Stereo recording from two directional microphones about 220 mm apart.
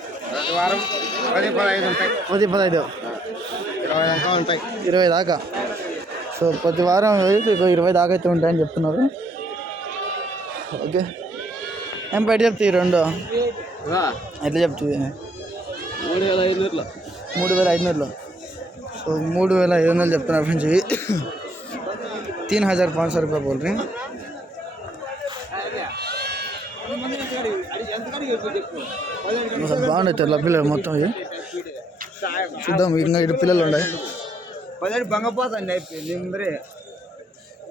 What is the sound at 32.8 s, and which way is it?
A man's voice, 15° left (ahead or behind).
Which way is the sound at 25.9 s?
45° right (ahead or behind).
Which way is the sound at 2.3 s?
20° right (ahead or behind).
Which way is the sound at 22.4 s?
5° right (ahead or behind).